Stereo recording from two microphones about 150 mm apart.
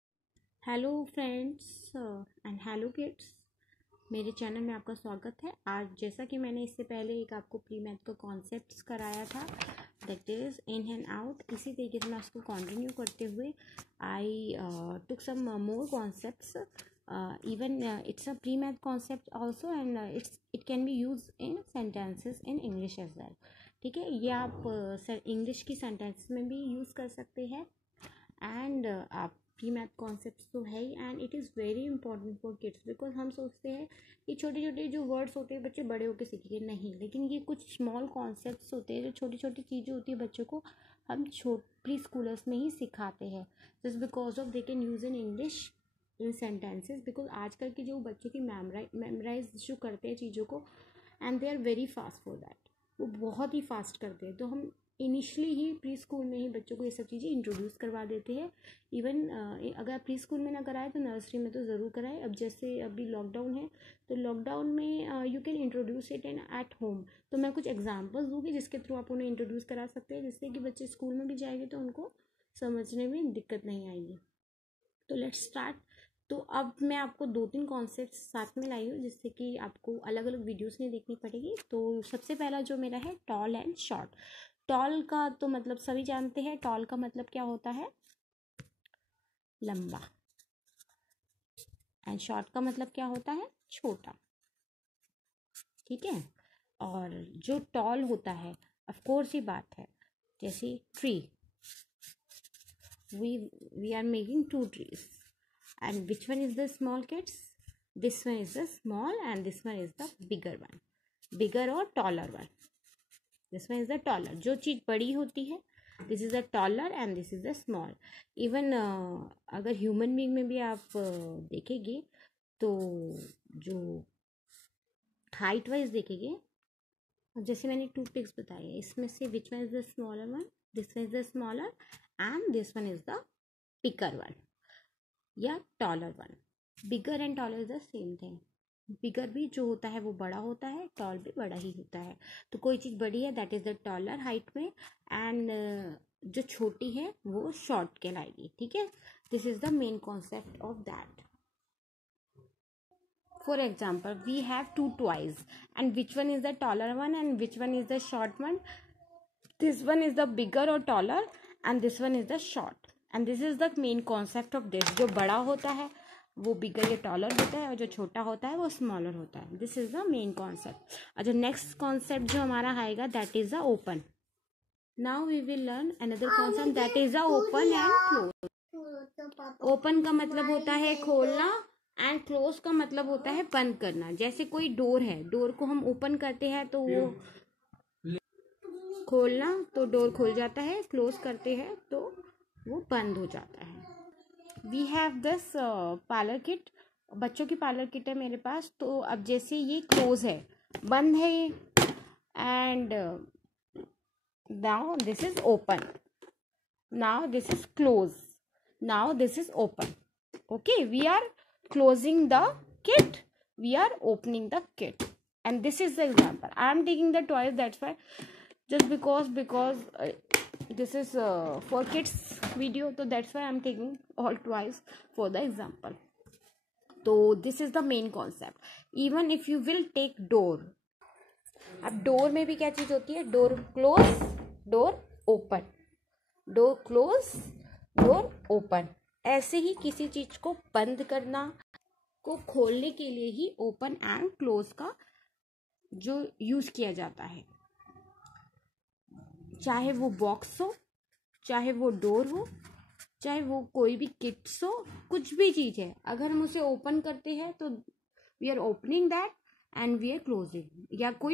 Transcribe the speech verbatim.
Hello friends and hello kids, मेरे channel में आपका स्वागत है। आज जैसा कि मैंने इससे पहले एक आपको प्री मैथ का कॉन्सेप्ट्स कराया था, that is in and out, इसी तरीके से मैं उसको कंटिन्यू करते हुए आई टुक सम मोर concepts, even it's a pre math concept also and it's it can be use in sentences in English as well. ठीक है, ये आप इंग्लिश uh, की सेंटेंसेस में भी यूज़ कर सकते हैं एंड uh, आप प्री मैथ कॉन्सेप्ट्स तो है ही, and it is very important for kids because हम सोचते हैं कि छोटे छोटे जो वर्ड्स होते हैं बच्चे बड़े होकर सीखेंगे, नहीं, लेकिन ये कुछ स्मॉल कॉन्सेप्ट्स होते हैं, जो छोटी छोटी चीज़ें होती है बच्चों को हम छोट प्री स्कूलर्स में ही सिखाते हैं, just because of they can use in English in sentences. Because आजकल के जो बच्चों की मेमोराइज मेमोराइज जो करते हैं चीज़ों को, and they are very fast for that, वो बहुत ही फास्ट करते हैं, तो हम इनिशियली ही प्री स्कूल में ही बच्चों को ये सब चीज़ें इंट्रोड्यूस करवा देते हैं। इवन uh, अगर प्री स्कूल में ना कराए तो नर्सरी में तो ज़रूर कराए। अब जैसे अभी लॉकडाउन है तो लॉकडाउन में you can introduce it in at home, तो मैं कुछ एग्जांपल्स दूँगी जिसके थ्रू आप उन्हें इंट्रोड्यूस करा सकते हैं, जिससे कि बच्चे स्कूल में भी जाएंगे तो उनको समझने में दिक्कत नहीं आएगी। तो लेट्स स्टार्ट। तो अब मैं आपको दो तीन कॉन्सेप्ट साथ में लाई हूँ जिससे कि आपको अलग अलग वीडियोस नहीं देखनी पड़ेगी। तो सबसे पहला जो मेरा है टॉल एंड शॉर्ट। टॉल का तो मतलब सभी जानते हैं, टॉल का मतलब क्या होता है, लंबा, एंड शॉर्ट का मतलब क्या होता है, छोटा। ठीक है, और जो टॉल होता है ऑफ कोर्स ही बात है, जैसे tree, we we are making to trees, and which one is the small kids? This one is the small and this one is the bigger one, bigger or taller one. This one is the taller, जो चीज़ बड़ी होती है, this is the taller and this is the small. Even uh, अगर human being में भी आप uh, देखेंगे तो जो height wise देखेंगे, जैसे मैंने टू पिक्स बताया, इसमें से which one is the smaller one? This one is the smaller and this one is the bigger one. या taller one. Bigger and taller is the same thing. बिगर भी जो होता है वो बड़ा होता है, टॉल भी बड़ा ही होता है। तो कोई चीज़ बड़ी है that is the taller height में, एंड जो छोटी है वो शॉर्ट कहलाएगी। ठीक है, this is the main concept of that. For example we have to toys and which one is the taller one and which one is the short one? This one is the bigger और taller and this one is the short, and this is the main concept of this. जो बड़ा होता है वो बिगर या taller होता है और जो छोटा होता है वो स्मॉलर होता है। This is the main concept. अच्छा, नेक्स्ट कॉन्सेप्ट जो हमारा आएगा that is the open. Now we will learn another concept that is the open and close. Open का मतलब होता है खोलना एंड क्लोज का मतलब होता है बंद करना। जैसे कोई डोर है, डोर को हम ओपन करते हैं तो वो खोलना तो डोर खुल जाता है, क्लोज करते हैं तो वो बंद हो जाता है। We have this parlour kit, बच्चों की पार्लर किट है मेरे पास। तो अब जैसे ये क्लोज है, बंद है, and now this is open, now this is close, now this is open. Okay, we are closing the kit, we are opening the kit, and this is the example. I am taking the toys, that's why, just because because uh, this is uh, for kids video, so that's why I'm taking all twice for the example. So this is the main concept. Even if you will take door, अब door में भी क्या चीज़ होती है, door close, door open, door close, door open। ऐसे ही किसी चीज़ को बंद करना को खोलने के लिए ही open and close का जो यूज़ किया जाता है, चाहे वो बॉक्स हो, चाहे वो डोर हो, चाहे वो कोई भी किट्स हो, कुछ भी चीज़ है, अगर हम उसे ओपन करते हैं तो we are opening that and we are closing. या कोई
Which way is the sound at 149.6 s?
15° left (ahead or behind).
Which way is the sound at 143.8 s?
15° left (ahead or behind).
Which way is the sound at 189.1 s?
15° left (ahead or behind).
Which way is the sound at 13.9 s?
10° left (ahead or behind).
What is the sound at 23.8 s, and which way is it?
A woman's voice, 5° left (ahead or behind).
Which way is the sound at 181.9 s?
40° left (ahead or behind).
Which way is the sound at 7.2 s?
20° left (ahead or behind).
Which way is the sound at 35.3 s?
25° left (ahead or behind).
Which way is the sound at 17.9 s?
Centre (ahead or behind).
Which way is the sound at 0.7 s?
10° left (ahead or behind).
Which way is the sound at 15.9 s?
15° left (ahead or behind).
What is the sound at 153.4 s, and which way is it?
A woman's voice, 20° left (ahead or behind).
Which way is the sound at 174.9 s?
20° left (ahead or behind).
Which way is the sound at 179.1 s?
15° left (ahead or behind).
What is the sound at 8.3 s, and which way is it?
Speech, 10° left (ahead or behind).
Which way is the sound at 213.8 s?
Centre (ahead or behind).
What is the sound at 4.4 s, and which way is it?
Speech, 10° left (ahead or behind).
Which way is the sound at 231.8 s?
Centre (ahead or behind).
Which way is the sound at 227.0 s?
15° left (ahead or behind).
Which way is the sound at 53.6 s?
10° left (ahead or behind).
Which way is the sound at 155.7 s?
15° left (ahead or behind).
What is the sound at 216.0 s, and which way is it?
Speech, 10° left (ahead or behind).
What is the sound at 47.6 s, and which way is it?
A woman's voice, 5° left (ahead or behind).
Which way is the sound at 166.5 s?
10° left (ahead or behind).